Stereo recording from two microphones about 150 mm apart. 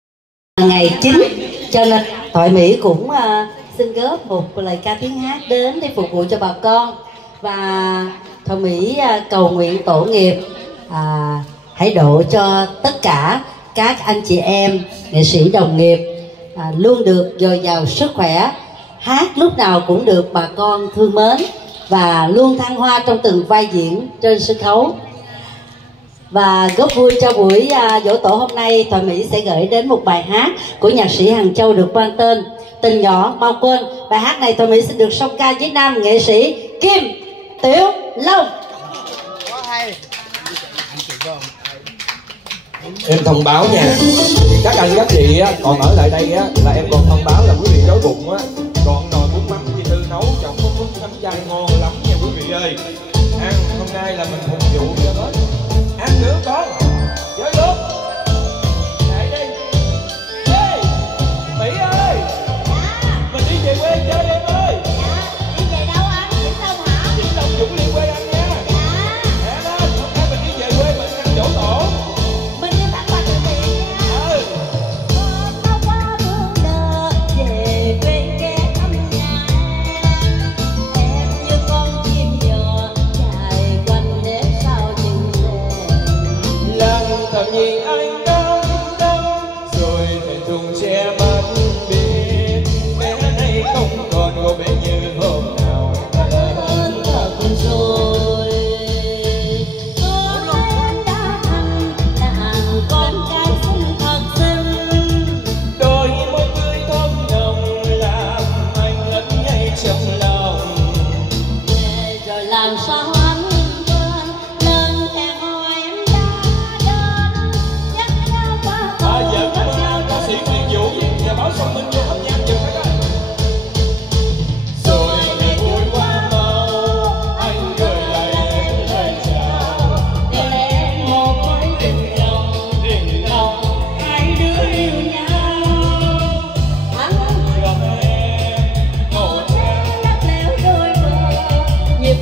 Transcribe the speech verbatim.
Ngày chính, cho nên Thoại Mỹ cũng uh, xin góp một lời ca tiếng hát đến để phục vụ cho bà con. Và Thoại Mỹ uh, cầu nguyện tổ nghiệp uh, hãy độ cho tất cả các anh chị em nghệ sĩ đồng nghiệp uh, luôn được dồi dào sức khỏe, hát lúc nào cũng được bà con thương mến và luôn thăng hoa trong từng vai diễn trên sân khấu. Và góp vui cho buổi uh, dỗ tổ hôm nay, Thoại Mỹ sẽ gửi đến một bài hát của nhạc sĩ Hằng Châu được mang tên Tình Nhỏ Mau Quên. Bài hát này Thoại Mỹ sẽ được song ca với nam nghệ sĩ Kim Tiểu Long. Em thông báo nha, các anh các chị á, còn ở lại đây á, là em còn thông báo là quý vị đói bụng á, còn nồi bún mắm chị Tư nấu chọn có mứt chấm chay ngon lắm nha quý vị ơi. Ăn hôm nay là mình phục vụ cho hết. Ăn nữa con, chơi luôn. Chạy đi. Ê, Mỹ ơi. Dạ. Mình đi về quê chơi em ơi. Dạ. Đi về đâu anh? Vĩnh Long hả? Vĩnh Long Dũng Liên quê anh nha. Dạ. Dạ đó, hôm nay mình đi về quê mình ăn dỗ tổ. Mình đi tặng quà từ thiện nha. Ừ. Có qua đường đời về quê ghé thăm nhà em. Em như con chim nhỏ chạy quanh để sao chừng đèn. Lần thầm nhìn anh đắm đắm rồi thầy thùng che mắt biết bé nay không còn ngô bé như hôm nào lớn thật rồi. Con em đã thành nàng con trai xinh thật xinh, đôi môi tươi thơm nồng làm anh lẫn nhảy trong lòng. Về rồi làm sao anh quên lần hẹn hò em đã đến, dắt nhau qua cầu. À, giờ cảm ơn ca sĩ Nguyên Vũ và báo Sông Minh vô âm nhạc giùm các anh. Rồi ngày vui qua mau, anh gửi lại em lời chào. Để em một mối tình lòng, tình lòng hai đứa yêu nhau. Thắng gặp em, một em lắc léo đôi bờ.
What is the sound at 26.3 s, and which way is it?
Speech, 25° right (ahead or behind).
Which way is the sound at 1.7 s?
20° right (ahead or behind).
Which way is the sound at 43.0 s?
20° right (ahead or behind).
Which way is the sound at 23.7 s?
25° right (ahead or behind).